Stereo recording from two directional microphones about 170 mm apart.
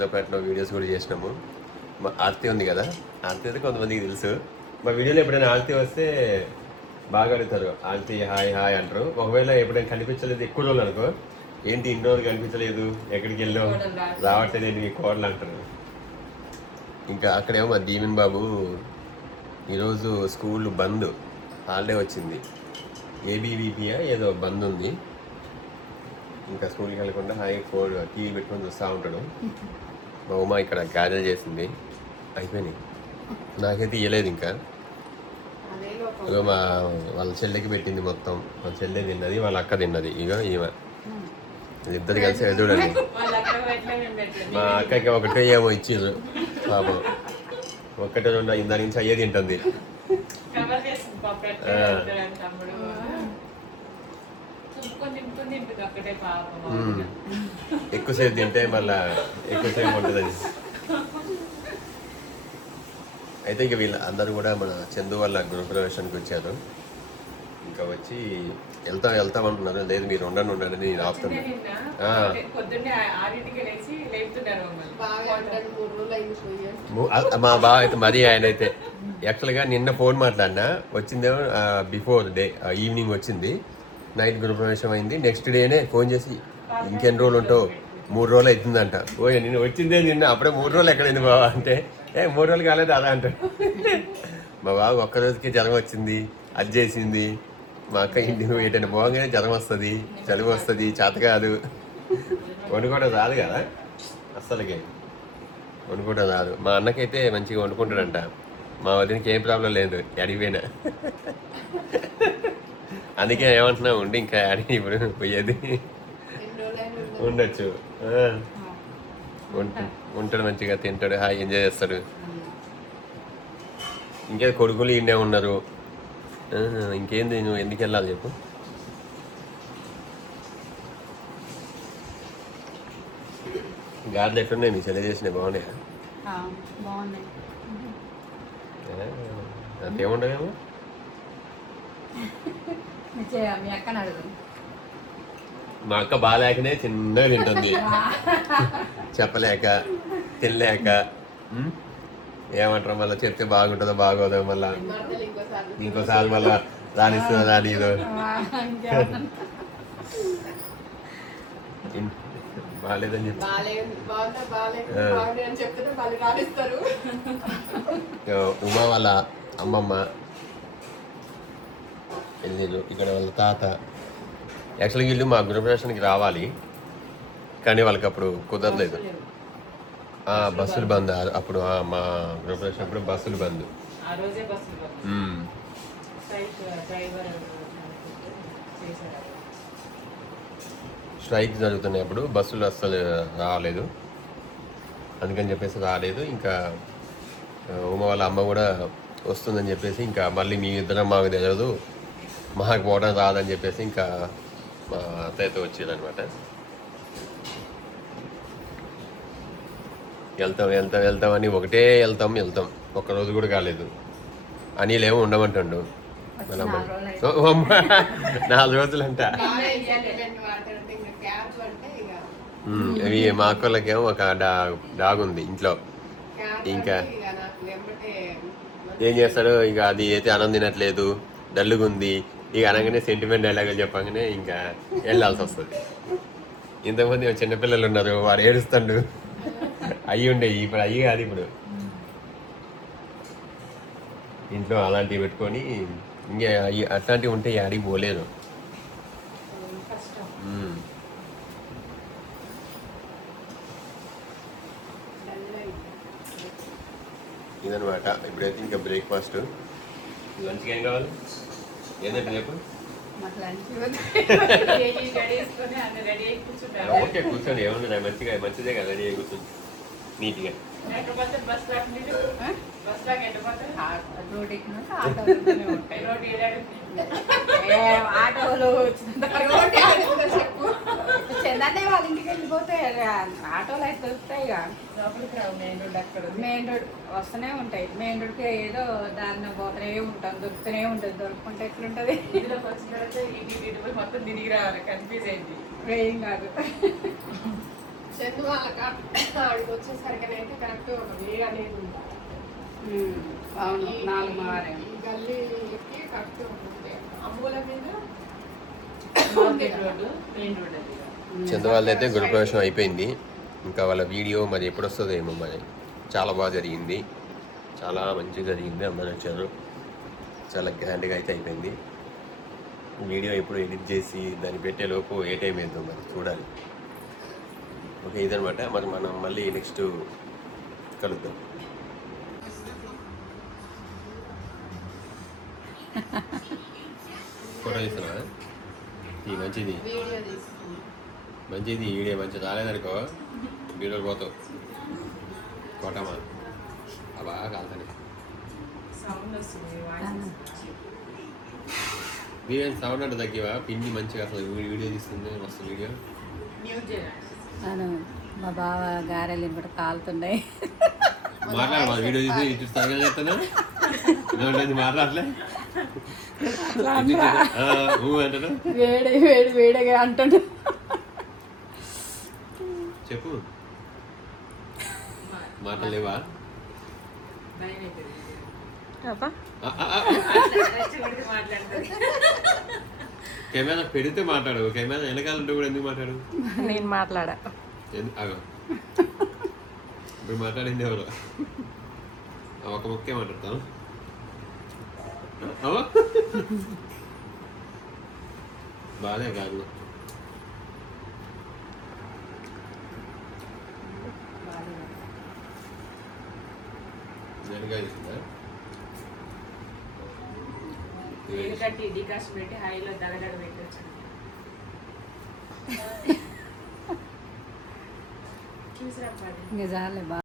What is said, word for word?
పేటలో వీడియోస్ కూడా చేసినాము. మా ఆర్తి ఉంది కదా, ఆర్తి అయితే కొంతమందికి తెలుసు. మా వీడియోలో ఎప్పుడైనా ఆర్తి వస్తే బాగా అడుగుతారు, ఆర్తి హాయ్ హాయ్ అంటారు. ఒకవేళ ఎప్పుడైనా కనిపించలేదు ఎక్కువ రోజులు అనుకో, ఏంటి ఇన్ని రోజులు కనిపించలేదు, ఎక్కడికి వెళ్ళావు, రావట్లేదు మీ కోడలు అంటారు. ఇంకా అక్కడేమో మా దీవెన్ బాబు ఈరోజు స్కూల్ బంద్, హాలిడే వచ్చింది, ఏబీవీపీయా ఏదో బంద్ ఉంది. ఇంకా స్కూల్కి వెళ్ళకుండా హాయి ఫోన్ టీవీ పెట్టుకొని చూస్తూ ఉంటాడు. మా ఉమా ఇక్కడ గాజలు చేసింది, అయిపోయినాయి, నాకైతే ఇవ్వలేదు ఇంకా. ఇగో మా వాళ్ళ చెల్లెకి పెట్టింది మొత్తం, మా చెల్లె తిన్నది, వాళ్ళ అక్క తిన్నది. ఇగో ఈమె ఇద్దరు కలిసి ఎదుడండి. మా అక్కకి ఒకటే ఏమో ఇచ్చిండ్రు పాపం, ఒక్కటే రెండు ఇందా నుంచి అయ్యే తింటుంది. ఎక్కువసేపు తింటే మళ్ళా ఎక్కువసేపు ఉంటుంది. అయితే ఇంక వీళ్ళు అందరూ కూడా మన చందు వాళ్ళ గృహప్రవేశానికి వచ్చారు. ఇంకా వచ్చి వెళ్తాం వెళ్తాం అంటున్నారు. లేదు మీరు ఉండండి ఉండండి నేను ఆపుతున్నాను. మా బావ అయితే మరీ ఆయన అయితే యాక్చువల్గా నిన్న ఫోన్ మాట్లాడినా, వచ్చిందేమో బిఫోర్ డే ఈవినింగ్ వచ్చింది, నైట్ గృహప్రవేశం అయింది. నెక్స్ట్ డేనే ఫోన్ చేసి ఇంకెన్ని రోజులు ఉంటావు, మూడు రోజులు అవుతుందంట. ఓ నేను వచ్చిందే నిన్న, అప్పుడే మూడు రోజులు ఎక్కడైంది బావ అంటే, ఏ మూడు రోజులు కాలేదు అలా అంటాడు. మా బాబు ఒక్క రోజుకి జ్వరం వచ్చింది, అది చేసింది. మా అక్క ఇంటి ఏంటంటే పోగానే జ్వరం వస్తుంది, చలి వస్తుంది, చేత కాదు, వండుకోవడం రాదు కదా అస్సలకి, వండుకోవడం రాదు. మా అన్నకైతే మంచిగా వండుకుంటాడంట, మా వదినకి ఏం ప్రాబ్లం లేదు అడిగిపోయినా. అందుకే ఏమంటున్నా ఉండి ఇంకా అడిగి ఇప్పుడు పోయేది ఉండొచ్చు. ఉంటాడు మంచిగా, తింటాడు, హాయి ఎంజాయ్ చేస్తాడు. ఇంకే కొడుకులు ఇండే ఉన్నారు. ఇంకేంది నువ్వు ఎందుకు వెళ్ళాలి చెప్పు. గార్లు ఎట్లున్నాయి, మీ చెల్లి చేసినాయి బాగున్నాయా? అంతేముండవేమో. మా అక్క బాగాలేకనే చిన్నగా తింటుంది, చెప్పలేక తినలేక. ఏమంటారు మళ్ళీ చెప్తే బాగుంటుందో బాగోదో, మళ్ళా ఇంకోసారి మళ్ళా రానిస్తుందో రానిదో. బాగాలేదని చెప్పి ఉమా వాళ్ళ అమ్మమ్మ వెళ్ళిరు, ఇక్కడ వాళ్ళ తాత. యాక్చువల్గా వీళ్ళు మా గృహప్రవేశానికి రావాలి, కానీ వాళ్ళకి అప్పుడు కుదరలేదు. బస్సులు బంద్ అప్పుడు, మా గృహప్రవేశం అప్పుడు బస్సులు బంద్. స్ట్రైక్ జరుగుతున్నాయి అప్పుడు, బస్సులు అస్సలు రాలేదు, అందుకని చెప్పేసి రాలేదు. ఇంకా ఉమ వాళ్ళ అమ్మ కూడా వస్తుందని చెప్పేసి, ఇంకా మళ్ళీ మీ ఇద్దరం మాకు తెలియదు, మాకు పోవడం రాదని చెప్పేసి ఇంకా మా అత్తయ్యతో వచ్చేదనమాట. వెళ్తాం వెళ్తాం వెళ్తాం అని ఒకటే వెళ్తాం వెళ్తాం ఒక్కరోజు కూడా కాలేదు. అనిల్ ఏమో ఉండమంటుండు నాలుగు రోజులు అంట. అవి మా అక్కలకేమో ఒక డా డాగ్ ఉంది ఇంట్లో. ఇంకా ఏం చేస్తాడు ఇక అది అయితే అన్నం తినట్లేదు, డల్లుగా ఉంది. ఇక అనగానే సెంటిమెంట్ డైలాగులు చెప్పగానే ఇంకా వెళ్ళాల్సి వస్తుంది. ఇంతమంది చిన్నపిల్లలు ఉన్నారు, వాడు ఏడుస్తాడు. అయ్యి ఉండే ఇప్పుడు అయ్యి కాదు. ఇప్పుడు ఇంట్లో అలాంటివి పెట్టుకొని ఇంకా అయ్యి అట్లాంటివి ఉంటే యాడికి పోలేదు. ఇదనమాట. ఇప్పుడైతే ఇంకా బ్రేక్ఫాస్ట్. లంచ్కి ఏం కావాలి? ఏంటంటే రేపు ఓకే కూర్చోండి, ఏమన్నా మంచిగా మంచిదే కదా రెడీ అయ్యి కూర్చోండి నీట్గా. ఆటోలో చందనే వాళ్ళ ఇంటికి వెళ్ళిపోతే ఆటోలు అయితే వస్తాయి మెయిన్ రోడ్ వస్తూనే ఉంటాయి. మెయిన్ రోడ్కి ఏదో దాన్ని పోతూనే ఉంటాం, దొరుకుతూనే ఉంటుంది. దొరుకుంటే ఎట్లుంటది మొత్తం తిరిగి రావాలి, కన్ఫ్యూజ్ అయింది. ఏం కాదు చందు వాళ్ళకి ఆడికి వచ్చేసరికనైతే కరెక్ట్ ఒక వేడి అనేది ఉంటుంది. అవును నాలుగు వారే గల్లీ ఎక్కి కరెక్ట్ ఉంటుంది. అమ్ముల మీద రోడ్డు మెయిన్ రోడ్ అది. చందు వాళ్ళైతే గృహప్రవేశం అయిపోయింది. ఇంకా వాళ్ళ వీడియో మరి ఎప్పుడు వస్తుందో ఏమో. మరి చాలా బాగా జరిగింది, చాలా మంచిగా జరిగింది. అందరూ వచ్చారు, చాలా గ్రాండ్గా అయితే అయిపోయింది. వీడియో ఎప్పుడు ఎడిట్ చేసి దాన్ని పెట్టేలోపు ఏ టైం ఏందో మరి చూడాలి. ఓకే ఇదనమాట. మరి మనం మళ్ళీ నెక్స్ట్ కలుద్దాం. ఫోటో తీస్తున్నా ఈ మంచిది మంచిది వీడియో మంచిది రాలేదనుకో వీడియోలు పోతావు. కోటమా బాగా కాదని వీడియో సౌండ్ అంటే తగ్గివా పిన్ని మంచిగా అసలు వీడియో తీస్తుంది మస్తు వీడియో. మా బావ గారెలు ఇప్పుడు కాలుతున్నాయి. మాట్లాడ వీడియో తీసి ఇటు సగం చేస్తాను మాట్లాడలే అంటాడు వేడి వేడి వేడిగా అంటాడు. చెప్పు మాటలేవా? కెమెరా పెడితే మాట్లాడు, కెమెరా వెనకాలంటే కూడా ఎందుకు మాట్లాడు? నేను మాట్లాడా ఇప్పుడు మాట్లాడింది ఎవరు? ఒక ముక్కే మాట్లాడతాను. బాగా కాదు హైలో దగదగ పెట్టచ్చు. చూసిరా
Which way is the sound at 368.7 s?
25° right (ahead or behind).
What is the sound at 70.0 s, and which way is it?
Speech, 15° left (ahead or behind).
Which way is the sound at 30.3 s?
10° left (ahead or behind).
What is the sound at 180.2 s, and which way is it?
A man's voice, 5° right (ahead or behind).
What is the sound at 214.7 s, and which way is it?
Speech, 5° left (ahead or behind).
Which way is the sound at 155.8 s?
15° left (ahead or behind).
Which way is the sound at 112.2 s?
5° left (ahead or behind).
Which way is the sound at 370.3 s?
25° right (ahead or behind).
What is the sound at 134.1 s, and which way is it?
A man's voice, 10° left (ahead or behind).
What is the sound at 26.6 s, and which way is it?
Speech, 20° left (ahead or behind).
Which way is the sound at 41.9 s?
15° left (ahead or behind).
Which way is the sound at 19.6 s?
25° left (ahead or behind).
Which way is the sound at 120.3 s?
10° left (ahead or behind).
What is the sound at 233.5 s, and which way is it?
A man's voice, 5° right (ahead or behind).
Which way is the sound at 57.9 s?
15° left (ahead or behind).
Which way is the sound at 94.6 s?
15° left (ahead or behind).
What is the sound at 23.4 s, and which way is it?
A man's voice, 20° left (ahead or behind).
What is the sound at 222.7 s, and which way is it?
Speech, 5° left (ahead or behind).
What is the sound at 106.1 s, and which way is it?
Speech, 15° left (ahead or behind).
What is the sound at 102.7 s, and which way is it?
Speech, 15° left (ahead or behind).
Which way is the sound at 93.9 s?
15° left (ahead or behind).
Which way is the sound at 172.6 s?
35° left (ahead or behind).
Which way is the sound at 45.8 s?
30° left (ahead or behind).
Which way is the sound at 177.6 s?
5° left (ahead or behind).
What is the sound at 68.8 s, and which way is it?
Speech, 20° left (ahead or behind).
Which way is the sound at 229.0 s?
10° right (ahead or behind).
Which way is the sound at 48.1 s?
15° left (ahead or behind).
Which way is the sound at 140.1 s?
10° left (ahead or behind).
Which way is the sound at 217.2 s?
Centre (ahead or behind).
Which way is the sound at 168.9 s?
30° left (ahead or behind).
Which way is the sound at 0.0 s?
15° left (ahead or behind).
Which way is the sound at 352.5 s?
Centre (ahead or behind).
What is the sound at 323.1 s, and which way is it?
Speech, 15° left (ahead or behind).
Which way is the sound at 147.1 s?
25° left (ahead or behind).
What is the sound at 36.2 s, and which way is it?
Speech, 30° left (ahead or behind).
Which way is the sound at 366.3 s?
Centre (ahead or behind).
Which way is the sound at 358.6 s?
25° right (ahead or behind).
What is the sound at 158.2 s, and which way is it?
A woman's voice, centre (ahead or behind).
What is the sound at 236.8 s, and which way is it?
Speech, centre (ahead or behind).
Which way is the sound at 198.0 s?
Centre (ahead or behind).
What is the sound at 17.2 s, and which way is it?
Speech, 25° left (ahead or behind).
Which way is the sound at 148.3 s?
10° left (ahead or behind).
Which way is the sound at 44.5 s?
10° left (ahead or behind).